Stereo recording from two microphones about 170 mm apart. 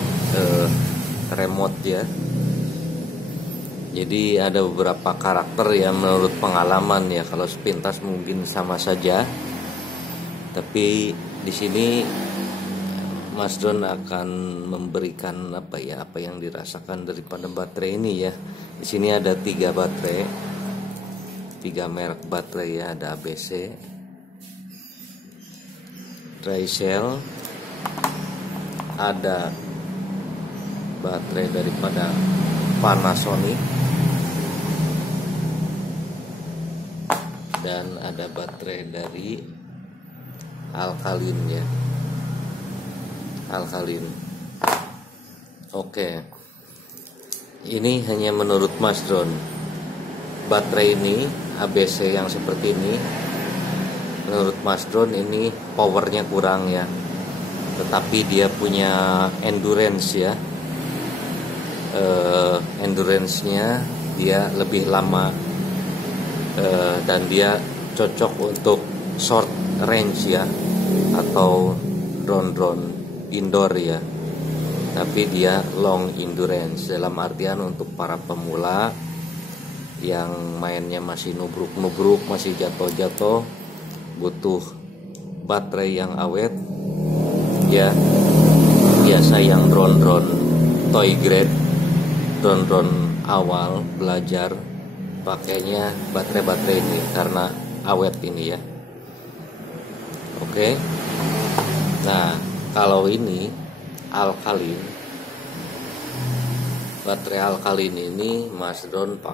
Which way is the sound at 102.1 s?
30° left (ahead or behind).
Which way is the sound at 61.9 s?
25° left (ahead or behind).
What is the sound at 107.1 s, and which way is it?
Speech, 30° left (ahead or behind).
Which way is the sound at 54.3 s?
20° left (ahead or behind).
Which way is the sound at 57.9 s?
25° left (ahead or behind).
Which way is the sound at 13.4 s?
30° left (ahead or behind).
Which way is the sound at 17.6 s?
25° left (ahead or behind).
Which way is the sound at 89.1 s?
25° left (ahead or behind).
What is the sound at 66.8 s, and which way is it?
A man's voice, 25° left (ahead or behind).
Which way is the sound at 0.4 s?
15° left (ahead or behind).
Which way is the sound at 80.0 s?
20° left (ahead or behind).